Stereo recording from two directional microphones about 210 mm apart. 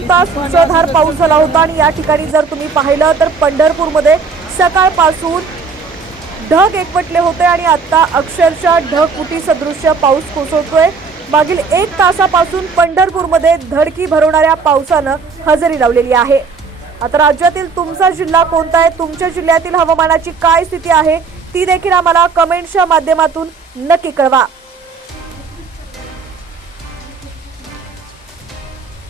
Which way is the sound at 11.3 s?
10° right (ahead or behind).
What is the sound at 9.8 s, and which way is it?
Speech, 15° right (ahead or behind).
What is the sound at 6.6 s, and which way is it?
Speech, 10° right (ahead or behind).